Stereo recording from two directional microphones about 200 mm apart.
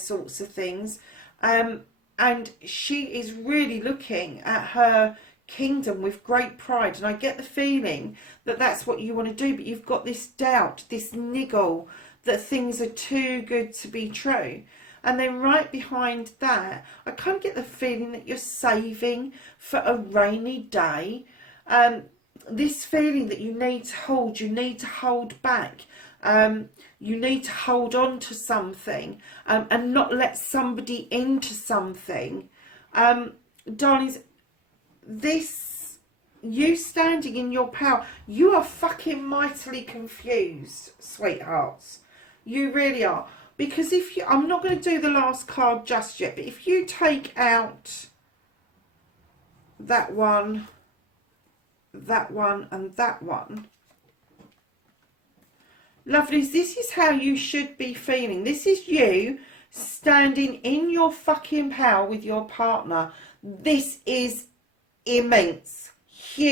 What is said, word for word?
sorts of things. Um, and she is really looking at her kingdom with great pride. And I get the feeling that that's what you want to do, but you've got this doubt, this niggle that things are too good to be true. And then right behind that, I kind of get the feeling that you're saving for a rainy day. Um, this feeling that you need to hold, you need to hold back. Um, you need to hold on to something um, and not let somebody into something. Um, darlings, this, you standing in your power, you are fucking mightily confused, sweethearts. You really are. Because if you, I'm not going to do the last card just yet, but if you take out that one, that one and that one, lovelies, this is how you should be feeling. This is you standing in your fucking power with your partner. This is immense, huge.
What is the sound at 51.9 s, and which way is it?
Speech, 45° left (ahead or behind).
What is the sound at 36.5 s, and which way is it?
A woman's voice, 45° left (ahead or behind).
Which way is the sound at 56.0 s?
40° left (ahead or behind).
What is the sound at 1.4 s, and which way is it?
Speech, 45° left (ahead or behind).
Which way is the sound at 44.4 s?
45° left (ahead or behind).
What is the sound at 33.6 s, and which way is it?
A woman's voice, 45° left (ahead or behind).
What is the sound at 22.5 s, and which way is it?
A woman's voice, 40° left (ahead or behind).